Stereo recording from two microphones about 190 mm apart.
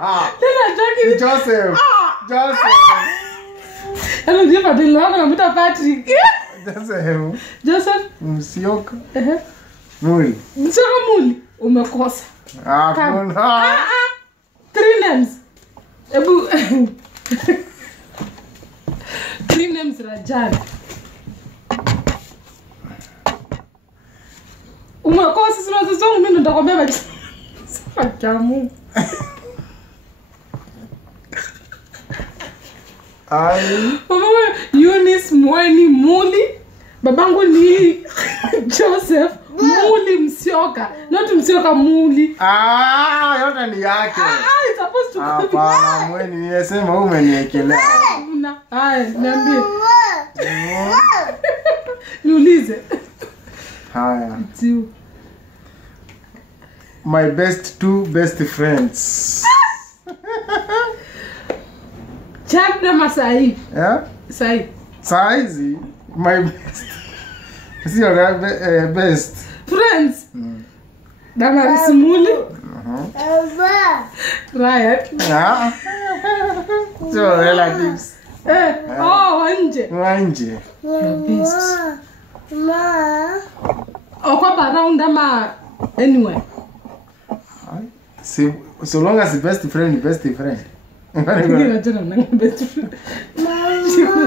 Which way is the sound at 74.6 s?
10° left (ahead or behind).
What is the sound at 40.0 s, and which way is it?
A woman's voice, 5° left (ahead or behind).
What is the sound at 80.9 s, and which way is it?
Child singing, 35° left (ahead or behind).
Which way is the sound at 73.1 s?
35° left (ahead or behind).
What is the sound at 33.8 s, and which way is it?
A woman's voice, 15° left (ahead or behind).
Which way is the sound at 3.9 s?
10° left (ahead or behind).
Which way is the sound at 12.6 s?
15° left (ahead or behind).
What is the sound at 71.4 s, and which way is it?
Speech, 15° left (ahead or behind).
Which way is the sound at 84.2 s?
25° left (ahead or behind).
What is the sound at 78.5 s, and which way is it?
Speech, 10° left (ahead or behind).